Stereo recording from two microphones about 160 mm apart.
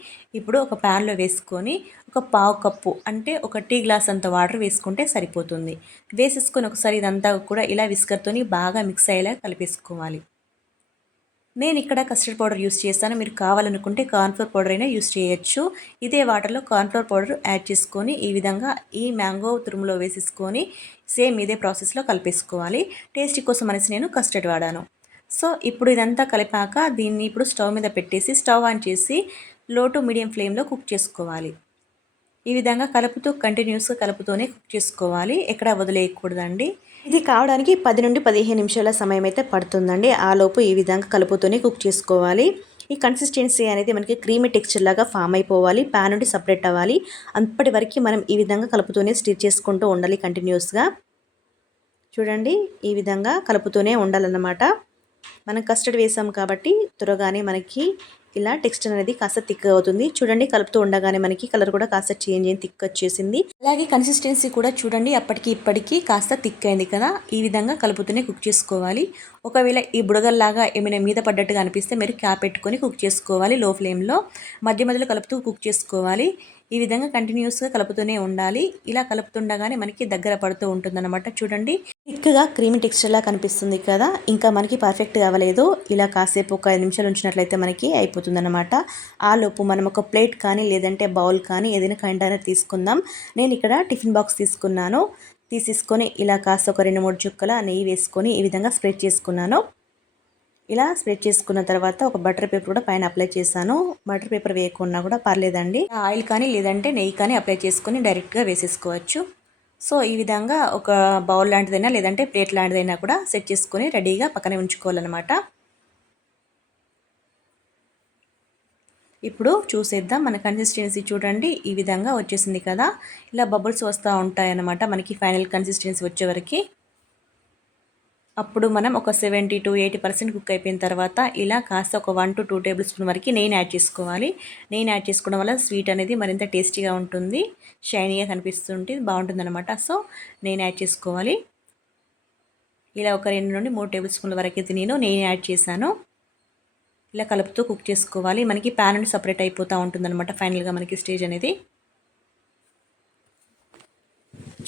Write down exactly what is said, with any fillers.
ఇప్పుడు ఒక ప్యాన్లో వేసుకొని ఒక పావు కప్పు అంటే ఒక టీ గ్లాస్ అంత వాటర్ వేసుకుంటే సరిపోతుంది. వేసేసుకొని ఒకసారి ఇదంతా కూడా ఇలా విస్కర్తోని బాగా మిక్స్ అయ్యేలా కలిపేసుకోవాలి. నేను ఇక్కడ కస్టర్డ్ పౌడర్ యూస్ చేస్తాను. మీరు కావాలనుకుంటే కార్న్ఫ్లోర్ పౌడర్ అయినా యూస్ చేయొచ్చు. ఇదే వాటర్లో కార్న్ఫ్లోర్ పౌడర్ యాడ్ చేసుకొని ఈ విధంగా ఈ మ్యాంగో తురుములో వేసేసుకొని సేమ్ ఇదే ప్రాసెస్లో కలిపేసుకోవాలి. టేస్ట్ కోసం అనేసి నేను కస్టర్డ్ వాడాను. సో ఇప్పుడు ఇదంతా కలిపాక దీన్ని ఇప్పుడు స్టవ్ మీద పెట్టేసి స్టవ్ ఆన్ చేసి లో టు మీడియం ఫ్లేమ్లో కుక్ చేసుకోవాలి. ఈ విధంగా కలుపుతూ కంటిన్యూస్గా కలుపుతూనే కుక్ చేసుకోవాలి, ఎక్కడ వదిలేయకూడదండి. ఇది కావడానికి పది నుండి పదిహేను నిమిషాల సమయం అయితే పడుతుందండి. ఆలోపు ఈ విధంగా కలుపుతూనే కుక్ చేసుకోవాలి. ఈ కన్సిస్టెన్సీ అనేది మనకి క్రీమీ టెక్స్చర్ లాగా ఫామ్ అయిపోవాలి, ప్యాన్ నుండి సపరేట్ అవ్వాలి. అప్పటి వరకు మనం ఈ విధంగా కలుపుతూనే స్టిర్ చేసుకుంటూ ఉండాలి కంటిన్యూస్గా. చూడండి ఈ విధంగా కలుపుతూనే ఉండాలన్నమాట. మనం కస్టర్డ్ వేసాం కాబట్టి త్వరగానే మనకి ఇలా టెక్స్చర్ అనేది కాస్త థిక్ అవుతుంది. చూడండి కలుపుతూ ఉండగానే మనకి కలర్ కూడా కాస్త చేంజ్ అయ్యి థిక్ వచ్చేసింది. అలాగే కన్సిస్టెన్సీ కూడా చూడండి అప్పటికి ఇప్పటికి కాస్త థిక్ అయింది కదా. ఈ విధంగా కలుపుతూనే కుక్ చేసుకోవాలి. ఒకవేళ ఈ బుడగల్లాగా ఏమైనా మీద పడ్డట్టుగా అనిపిస్తే మీరు క్యాప్ పెట్టుకొని కుక్ చేసుకోవాలి. లో ఫ్లేమ్లో మధ్య మధ్యలో కలుపుతూ కుక్ చేసుకోవాలి. ఈ విధంగా కంటిన్యూస్గా కలుపుతూనే ఉండాలి. ఇలా కలుపుతుండగానే మనకి దగ్గర పడుతూ ఉంటుందన్నమాట. చూడండి థిక్గా క్రీమీ టెక్స్చర్లా కనిపిస్తుంది కదా. ఇంకా మనకి పర్ఫెక్ట్గా అవ్వలేదు. ఇలా కాసేపు ఒక ఐదు నిమిషాలు ఉంచినట్లయితే మనకి అయిపోతుందన్నమాట. ఆ లోపు మనం ఒక ప్లేట్ కానీ లేదంటే బౌల్ కానీ ఏదైనా కంటైనర్ తీసుకుందాం. నేను ఇక్కడ టిఫిన్ బాక్స్ తీసుకున్నాను. తీసేసుకొని ఇలా కాస్త ఒక రెండు మూడు చుక్కల నెయ్యి వేసుకొని ఈ విధంగా స్ప్రెడ్ చేసుకున్నాను. ఇలా స్ప్రెడ్ చేసుకున్న తర్వాత ఒక బటర్ పేపర్ కూడా పైన అప్లై చేశాను. బటర్ పేపర్ వేయకున్నా కూడా పర్లేదండి. ఆయిల్ కానీ లేదంటే నెయ్యి కానీ అప్లై చేసుకొని డైరెక్ట్గా వేసేసుకోవచ్చు. సో ఈ విధంగా ఒక బౌల్ లాంటిదైనా లేదంటే ప్లేట్ లాంటిదైనా కూడా సెట్ చేసుకొని రెడీగా పక్కనే ఉంచుకోవాలన్నమాట. ఇప్పుడు చూసేద్దాం. మన కన్సిస్టెన్సీ చూడండి ఈ విధంగా వచ్చేసింది కదా. ఇలా బబుల్స్ వస్తూ ఉంటాయన్నమాట మనకి ఫైనల్ కన్సిస్టెన్సీ వచ్చేవరకు. అప్పుడు మనం ఒక seventy to eighty percent cook అయిపోయిన తర్వాత ఇలా కాస్త ఒక one to two table spoon వరకు నెయ్యి యాడ్ చేసుకోవాలి. నెయ్యి యాడ్ చేసుకోవడం వల్ల స్వీట్ అనేది మరింత టేస్టీగా ఉంటుంది, షైనీగా కనిపిస్తుంటే బాగుంటుంది అనమాట. సో నెయ్యి యాడ్ చేసుకోవాలి. ఇలా ఒక రెండు నుండి మూడు టేబుల్ స్పూన్ల వరకు అయితే నేను నెయ్యి యాడ్ చేశాను. ఇలా కలుపుతూ కుక్ చేసుకోవాలి. మనకి ప్యాన్ నుండి సపరేట్ అయిపోతూ ఉంటుందన్నమాట ఫైనల్గా మనకి స్టేజ్ అనేది.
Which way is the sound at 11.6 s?
15° left (ahead or behind).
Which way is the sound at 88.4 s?
20° left (ahead or behind).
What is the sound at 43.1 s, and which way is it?
A woman's voice, centre (ahead or behind).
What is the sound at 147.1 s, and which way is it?
Speech, 10° left (ahead or behind).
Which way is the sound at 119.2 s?
20° left (ahead or behind).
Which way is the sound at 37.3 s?
5° left (ahead or behind).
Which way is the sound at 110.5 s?
15° left (ahead or behind).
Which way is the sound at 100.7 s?
15° left (ahead or behind).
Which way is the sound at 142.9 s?
10° left (ahead or behind).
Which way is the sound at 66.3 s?
20° left (ahead or behind).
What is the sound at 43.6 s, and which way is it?
Speech, 20° right (ahead or behind).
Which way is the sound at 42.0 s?
20° right (ahead or behind).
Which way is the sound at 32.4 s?
15° left (ahead or behind).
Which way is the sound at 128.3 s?
10° left (ahead or behind).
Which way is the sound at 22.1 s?
15° left (ahead or behind).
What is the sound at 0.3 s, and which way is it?
A woman's voice, 15° left (ahead or behind).